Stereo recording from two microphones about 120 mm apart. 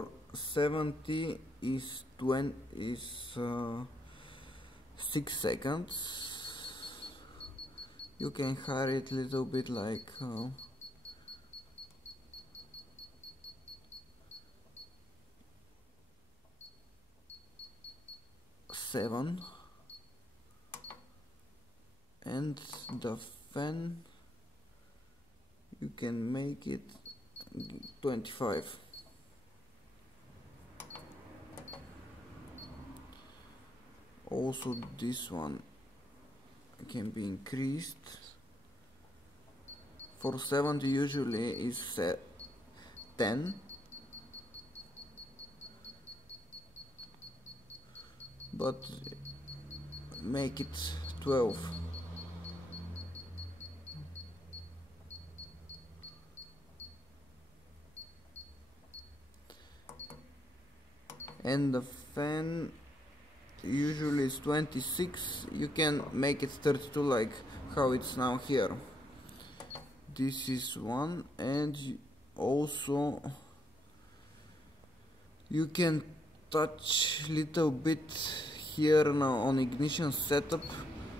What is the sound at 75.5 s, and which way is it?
Speech, 40° left (ahead or behind).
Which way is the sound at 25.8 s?
45° left (ahead or behind).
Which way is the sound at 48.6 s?
35° left (ahead or behind).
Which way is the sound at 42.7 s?
35° left (ahead or behind).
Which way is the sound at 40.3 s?
40° left (ahead or behind).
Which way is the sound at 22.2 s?
40° left (ahead or behind).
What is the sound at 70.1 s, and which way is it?
Speech, 35° left (ahead or behind).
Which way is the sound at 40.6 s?
40° left (ahead or behind).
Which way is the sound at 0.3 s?
45° left (ahead or behind).